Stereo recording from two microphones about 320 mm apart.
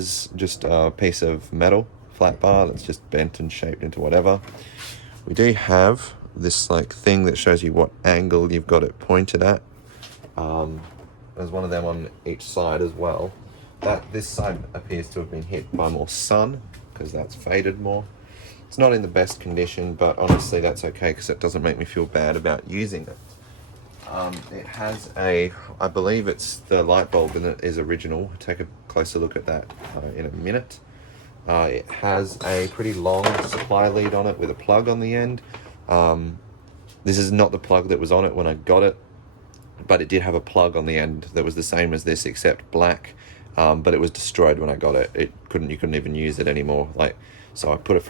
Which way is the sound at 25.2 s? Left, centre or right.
Centre.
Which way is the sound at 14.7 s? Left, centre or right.
Centre.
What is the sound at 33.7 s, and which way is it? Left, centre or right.
Speech, right.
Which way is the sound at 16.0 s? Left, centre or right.
Right.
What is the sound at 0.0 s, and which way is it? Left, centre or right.
Speech, right.